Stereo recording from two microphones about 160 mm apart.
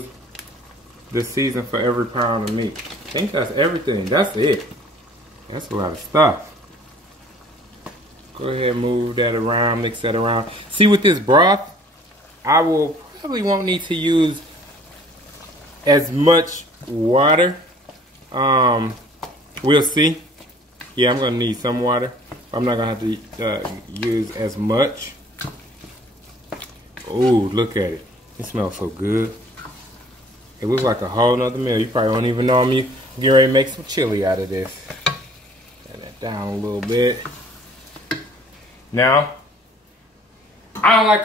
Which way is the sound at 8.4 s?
35° right (ahead or behind).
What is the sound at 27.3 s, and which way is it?
Speech, 25° right (ahead or behind).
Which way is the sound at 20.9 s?
30° right (ahead or behind).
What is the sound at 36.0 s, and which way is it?
Speech, 25° right (ahead or behind).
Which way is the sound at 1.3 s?
20° right (ahead or behind).